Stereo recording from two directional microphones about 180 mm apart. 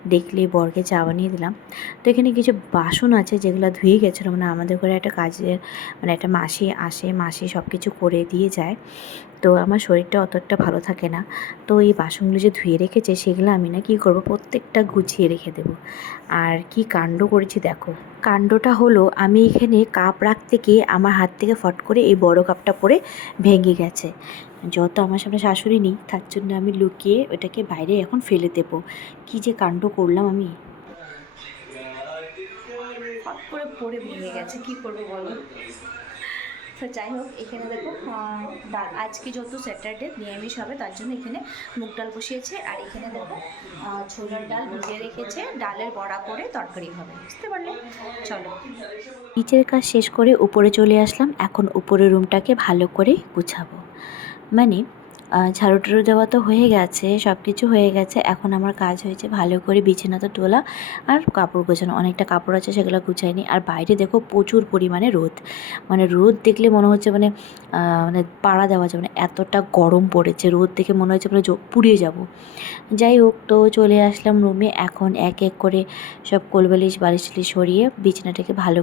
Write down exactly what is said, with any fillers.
দেখলেই বরকে চা বানিয়ে দিলাম। তো এখানে কিছু বাসন আছে যেগুলো ধুয়ে গেছিলো, মানে আমাদের ঘরে একটা কাজের মানে একটা মাসি আসে, মাসি সব কিছু করে দিয়ে যায়। তো আমার শরীরটা অতটা ভালো থাকে না, তো এই বাসনগুলো যে ধুয়ে রেখেছে সেগুলো আমি না কী করবো প্রত্যেকটা গুছিয়ে রেখে দেবো। আর কি কাণ্ড করেছি দেখো। কাণ্ডটা হলো আমি এখানে কাপ রাখতে গিয়ে আমার হাত থেকে ফট করে এই বড় কাপটা পড়ে ভেঙে গেছে। যত আমার সামনে শাশুড়ি নেই তার জন্য আমি লুকিয়ে ওটাকে বাইরে এখন ফেলে দেবো। কি যে কাণ্ড করলাম আমি, ফট করে পড়ে ভেঙে গেছে, কি করবো বলো। তো যাই হোক, এখানে দেখো ডাল, আজকে যেহেতু স্যাটারডে নিরামিষ হবে তার জন্য এখানে মুগ ডাল বসিয়েছে। আর এখানে দেখো ছোলার ডাল ভিজিয়ে রেখেছে, ডালের বড়া করে তরকারি হবে, বুঝতে পারলে। চলো নিচের কাজ শেষ করে উপরে চলে আসলাম। এখন উপরের রুমটাকে ভালো করে গুছাবো, মানে ঝাড়ু টাড়ু দেওয়া তো হয়ে গেছে, সব কিছু হয়ে গেছে। এখন আমার কাজ হয়েছে ভালো করে বিছানাটা তোলা আর কাপড় গোছানো। অনেকটা কাপড় আছে সেগুলো গুছাইনি। আর বাইরে দেখো প্রচুর পরিমাণে রোদ, মানে রোদ দেখলে মনে হচ্ছে মানে মানে পাড়া দেওয়া যাবে না, এতটা গরম পড়েছে। রোদ দেখে মনে হচ্ছে মানে পুড়িয়ে যাব। যাই হোক, তো চলে আসলাম রুমে। এখন এক এক করে সব কোলবালিশ বালিশ টালিশ সরিয়ে বিছানাটাকে ভালো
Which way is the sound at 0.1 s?
50° left (ahead or behind).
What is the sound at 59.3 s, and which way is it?
Speech, 50° left (ahead or behind).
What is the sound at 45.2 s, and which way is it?
A woman's voice, centre (ahead or behind).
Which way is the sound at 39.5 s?
5° left (ahead or behind).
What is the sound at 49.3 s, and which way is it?
Speech, 55° left (ahead or behind).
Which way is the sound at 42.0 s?
5° left (ahead or behind).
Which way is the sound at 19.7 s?
50° left (ahead or behind).